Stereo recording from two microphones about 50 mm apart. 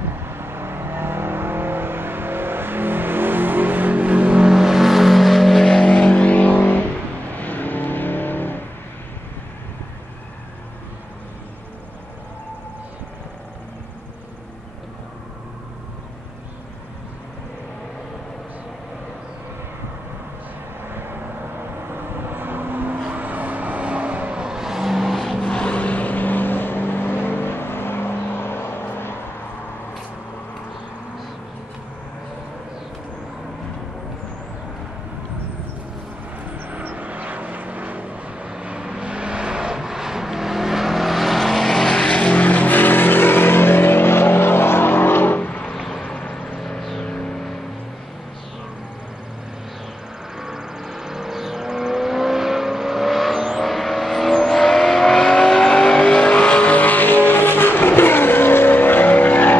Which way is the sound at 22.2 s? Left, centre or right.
Right.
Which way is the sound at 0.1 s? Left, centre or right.
Right.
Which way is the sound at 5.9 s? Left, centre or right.
Centre.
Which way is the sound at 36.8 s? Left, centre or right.
Right.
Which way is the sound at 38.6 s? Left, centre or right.
Right.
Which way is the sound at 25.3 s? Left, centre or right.
Centre.